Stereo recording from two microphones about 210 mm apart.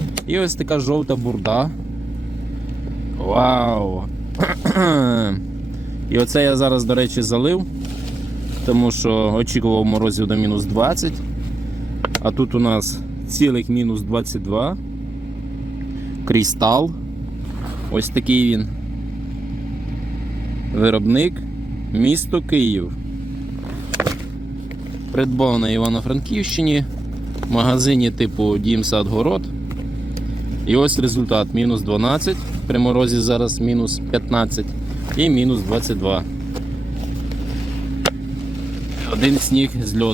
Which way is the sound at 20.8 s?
10° right (ahead or behind).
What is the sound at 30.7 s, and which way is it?
Speech, 5° right (ahead or behind).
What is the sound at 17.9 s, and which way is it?
Speech, 10° right (ahead or behind).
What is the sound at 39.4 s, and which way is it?
Speech, 5° right (ahead or behind).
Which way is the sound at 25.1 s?
Centre (ahead or behind).